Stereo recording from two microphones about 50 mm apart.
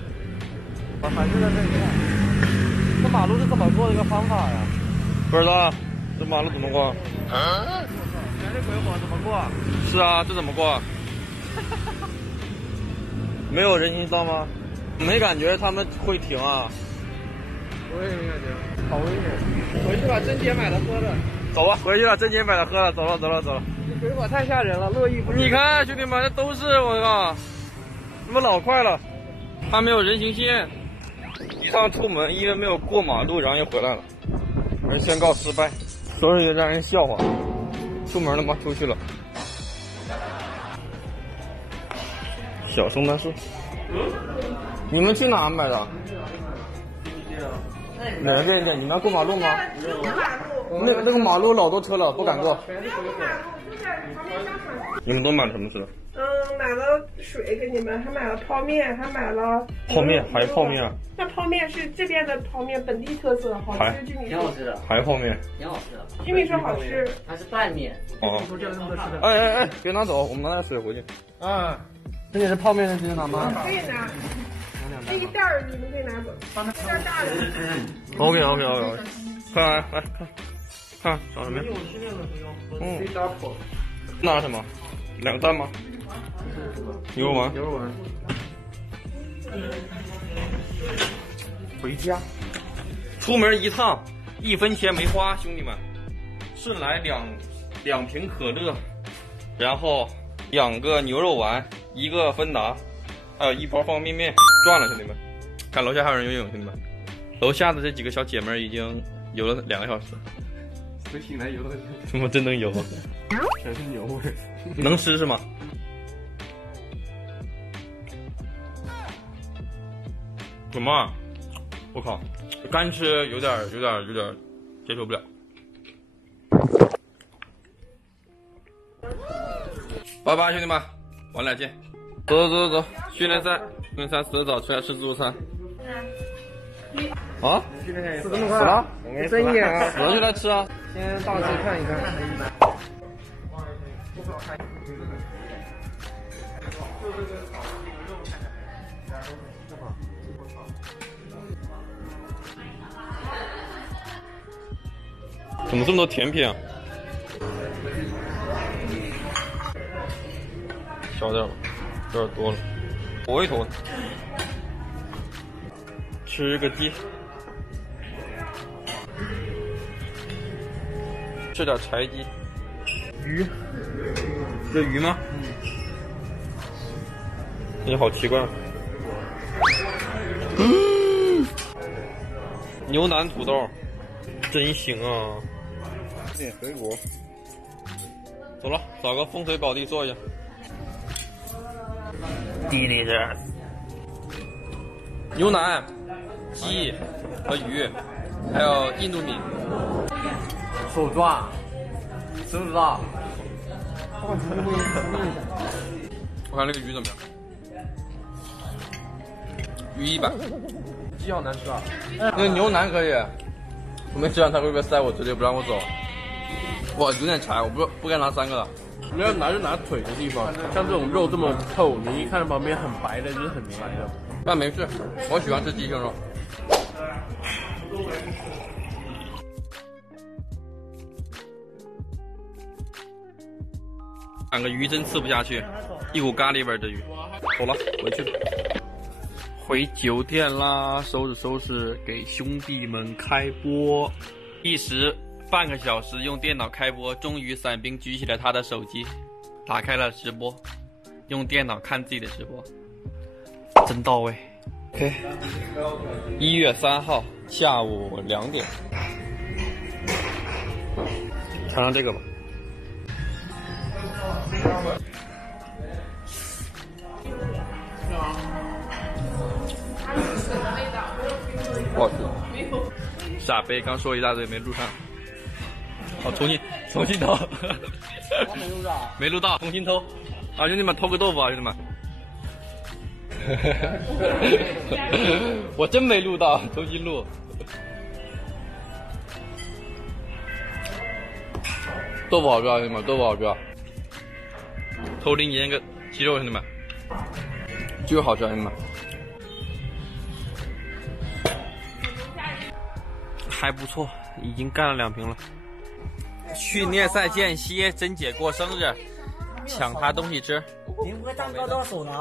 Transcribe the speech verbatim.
我还是在这里。这马路是怎么过的一个方法呀？不知道，这马路怎么过？嗯，全是鬼火，怎么过？是啊，这怎么过？没有人行道吗？没感觉他们会停啊？我也没感觉，好危险！回去把珍姐买的喝的。走吧，回去了，珍姐买的喝了，走了，走了，走了。这鬼火太吓人了，络绎不绝。你看，兄弟们，这都是我靠，他们老快了，还没有人行线。一趟出门，因为没有过马路，然后又回来了，而宣告失败，所以让人笑话。出门了吗？出去了。小圣诞树，你们去哪买的？哪个便利店？你们要过马路吗？那那个马路老多车了，不敢过。你们都买了什么吃的？嗯，买了水给你们，还买了泡面，还买了泡面，还泡面。那泡面是这边的泡面，本地特色，好吃。居民挺好吃的，还泡面，挺好吃的。居民说好吃，它是拌面。哦。哎哎哎，别拿走，我们拿水回去。啊，这也是泡面的，直接拿吗？可以拿。这一袋儿你们可以拿走，这袋大的。OK OK OK， 看来来看，看找什么呀？嗯，拿什么？两个蛋吗？牛肉丸。牛肉丸。回家。出门一趟，一分钱没花，兄弟们，顺来两两瓶可乐，然后两个牛肉丸，一个芬达，还有一包方便面，赚了，兄弟们。看楼下还有人游泳，兄弟们。楼下的这几个小姐妹已经游了两个小时。没醒来游的，他妈真能游，全是牛味，能吃是吗？怎么？我靠，干吃有点有点有点接受不了。拜拜，兄弟们，晚点见。走走走走走，训练赛，训练赛死得早，出来吃自助餐。啊？死这么快了？真一点啊！死了就来吃啊！先大致看一看。怎么这么多甜品啊？消掉了，有点多了，裹一坨。吃个鸡。 吃点柴鸡。鱼，这鱼吗？嗯。你好奇怪。嗯。牛腩土豆，真行啊！吃点水果。走了，找个风水宝地坐下。Delicious。牛腩、鸡和鱼，还有印度米。手抓，手指大。我看这个鱼怎么样？鱼一百。鸡好难吃啊！那个牛腩可以，我没吃完他会不会塞我嘴里不让我走？哇，有点柴，我不不该拿三个的。你要拿就拿腿的地方，像这种肉这么透，你一看旁边很白的，就是很柴的。那没事，我喜欢吃鸡胸肉。两个鱼真吃不下去，一股咖喱味的鱼。走了，回去了。回酒店啦，收拾收拾，给兄弟们开播。一时半个小时用电脑开播，终于伞兵举起了他的手机，打开了直播，用电脑看自己的直播，真到位。OK， 一月三号下午两点，尝尝这个吧。不好吃。傻杯刚说一大堆没录上。好，重新重新偷。没录到。没录到，重新偷。啊，兄弟们偷个豆腐啊，兄弟们。我真没录到，重新录。豆腐好吃啊，兄弟们，豆腐好吃啊。偷拎腌个鸡肉，兄弟们，鸡肉好吃啊，兄弟们。还不错，已经干了两瓶了。训练赛间隙，珍姐过生日，抢她东西吃。你不会蛋糕到手拿。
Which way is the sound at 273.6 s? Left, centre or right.
Centre.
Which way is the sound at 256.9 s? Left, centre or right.
Centre.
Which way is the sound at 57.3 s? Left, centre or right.
Right.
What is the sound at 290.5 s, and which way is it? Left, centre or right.
Music, centre.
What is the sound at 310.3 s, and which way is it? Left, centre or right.
Speech, centre.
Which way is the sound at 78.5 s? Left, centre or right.
Left.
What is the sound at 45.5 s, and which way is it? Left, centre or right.
A man's voice, left.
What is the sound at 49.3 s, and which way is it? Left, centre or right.
A woman's voice, centre.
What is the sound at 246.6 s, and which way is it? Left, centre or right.
Speech, centre.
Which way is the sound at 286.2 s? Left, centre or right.
Left.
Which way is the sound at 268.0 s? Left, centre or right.
Centre.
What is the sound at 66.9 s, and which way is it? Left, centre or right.
Speech, centre.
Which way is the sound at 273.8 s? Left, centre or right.
Left.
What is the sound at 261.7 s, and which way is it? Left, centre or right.
Music, left.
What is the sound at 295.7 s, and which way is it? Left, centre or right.
A man's voice, centre.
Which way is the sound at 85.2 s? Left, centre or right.
Left.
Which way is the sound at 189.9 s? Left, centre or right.
Centre.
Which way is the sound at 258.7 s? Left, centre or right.
Centre.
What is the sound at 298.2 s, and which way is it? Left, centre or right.
Speech, centre.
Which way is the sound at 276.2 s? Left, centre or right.
Left.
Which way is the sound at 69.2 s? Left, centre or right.
Left.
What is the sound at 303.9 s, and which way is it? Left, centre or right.
A man's voice, left.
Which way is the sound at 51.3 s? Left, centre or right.
Left.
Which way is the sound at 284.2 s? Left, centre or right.
Left.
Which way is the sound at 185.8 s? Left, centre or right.
Centre.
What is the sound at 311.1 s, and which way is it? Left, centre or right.
Speech, left.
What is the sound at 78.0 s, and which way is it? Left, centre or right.
Speech, left.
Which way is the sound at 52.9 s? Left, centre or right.
Centre.